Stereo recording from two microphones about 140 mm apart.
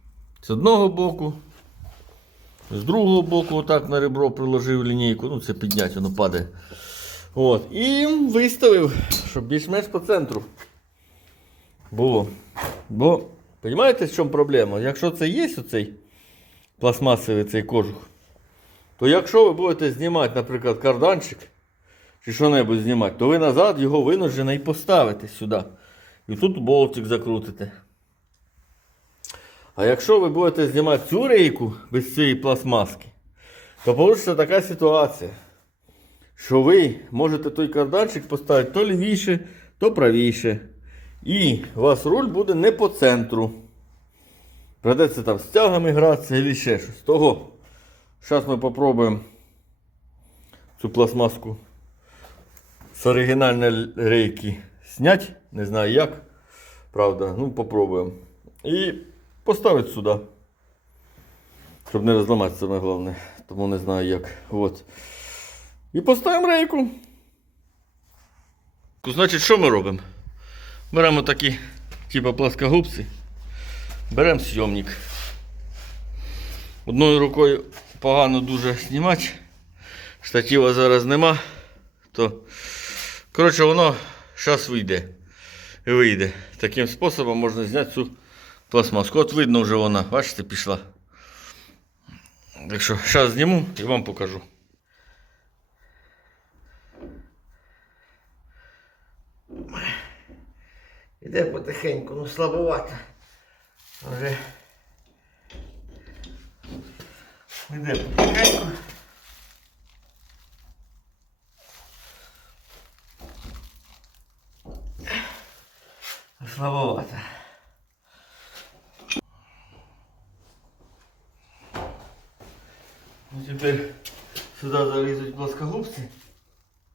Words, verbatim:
З одного боку, з другого боку отак на ребро приложив лінійку, ну це підняти, воно падає. От. І виставив, щоб більш-менш по центру було. Бо, розумієте, в чому проблема? Якщо це є оцей пластмасовий цей кожух, то якщо ви будете знімати, наприклад, карданчик, чи що-небудь знімати, то ви назад його винуждені і поставите сюди. І тут болтик закрутите. А якщо ви будете знімати цю рейку без цієї пластмаски, то вийде така ситуація, що ви можете той карданчик поставити то лівіше, то правіше. І у вас руль буде не по центру. Придеться там з тягами гратися або ще щось. Того, зараз ми спробуємо цю пластмаску з оригінальної рейки зняти. Не знаю як. Правда, ну попробуємо. І поставити сюди. Щоб не розламати, саме головне. Тому не знаю як. От. І поставимо рейку. Значить, що ми робимо? Беремо такі, типу плоскогубці. Беремо зйомник. Одною рукою погано дуже знімати. Штатива зараз нема. То, коротше, воно зараз вийде. І вийде. Таким способом можна зняти цю пластмаску. От видно вже вона, бачите, пішла. Так що, зараз зніму і вам покажу. Іде потихеньку, ну слабовато. Вже іде потихеньку. Слабовато. Ну, тепер сюди залізуть плоскогубці.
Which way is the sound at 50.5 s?
15° left (ahead or behind).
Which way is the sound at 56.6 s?
10° left (ahead or behind).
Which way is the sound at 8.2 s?
50° right (ahead or behind).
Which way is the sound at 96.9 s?
Centre (ahead or behind).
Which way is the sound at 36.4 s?
20° left (ahead or behind).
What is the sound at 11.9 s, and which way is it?
A man's voice, 20° left (ahead or behind).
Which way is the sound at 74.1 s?
5° right (ahead or behind).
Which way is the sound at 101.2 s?
15° left (ahead or behind).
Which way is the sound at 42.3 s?
25° left (ahead or behind).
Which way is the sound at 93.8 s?
10° left (ahead or behind).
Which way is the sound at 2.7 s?
30° right (ahead or behind).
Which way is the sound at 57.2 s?
10° left (ahead or behind).